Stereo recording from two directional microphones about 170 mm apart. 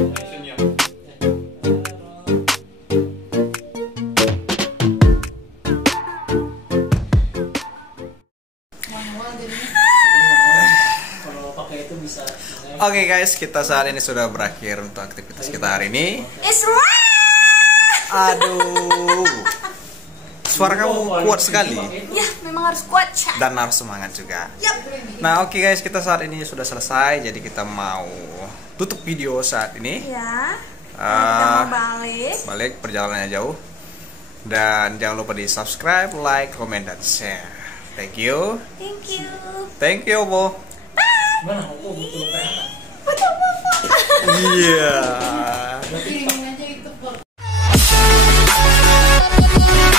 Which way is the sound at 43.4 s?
20° left (ahead or behind).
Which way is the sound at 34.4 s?
5° right (ahead or behind).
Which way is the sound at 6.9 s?
Centre (ahead or behind).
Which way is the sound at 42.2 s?
10° right (ahead or behind).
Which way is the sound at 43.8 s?
15° left (ahead or behind).